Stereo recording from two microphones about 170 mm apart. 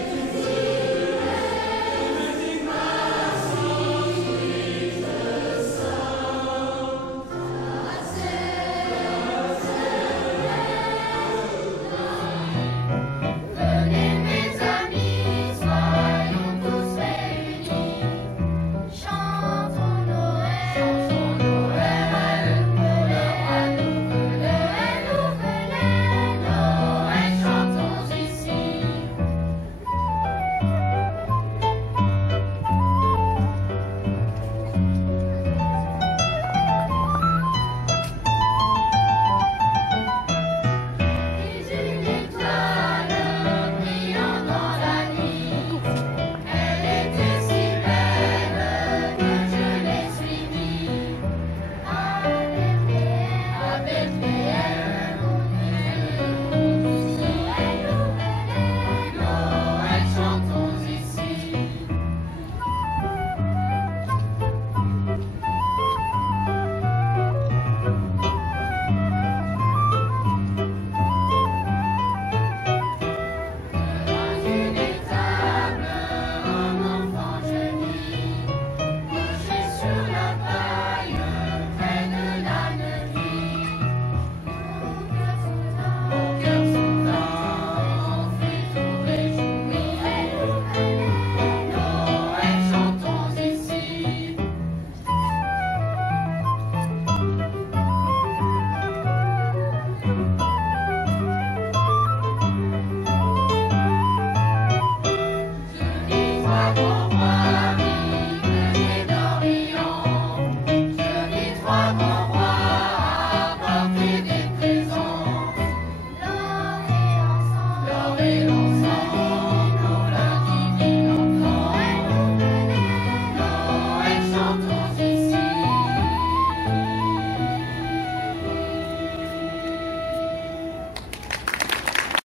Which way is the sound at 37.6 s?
40° left (ahead or behind).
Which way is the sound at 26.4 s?
10° left (ahead or behind).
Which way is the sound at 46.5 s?
15° left (ahead or behind).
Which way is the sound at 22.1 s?
10° left (ahead or behind).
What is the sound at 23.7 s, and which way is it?
Music, 40° left (ahead or behind).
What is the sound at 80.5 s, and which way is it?
Choir, 10° left (ahead or behind).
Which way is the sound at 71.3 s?
5° left (ahead or behind).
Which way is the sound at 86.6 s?
40° left (ahead or behind).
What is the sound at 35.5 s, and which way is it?
Music, 40° left (ahead or behind).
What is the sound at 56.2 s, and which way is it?
Music, 35° left (ahead or behind).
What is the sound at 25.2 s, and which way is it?
Music, 5° right (ahead or behind).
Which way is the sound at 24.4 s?
10° left (ahead or behind).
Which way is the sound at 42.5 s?
15° left (ahead or behind).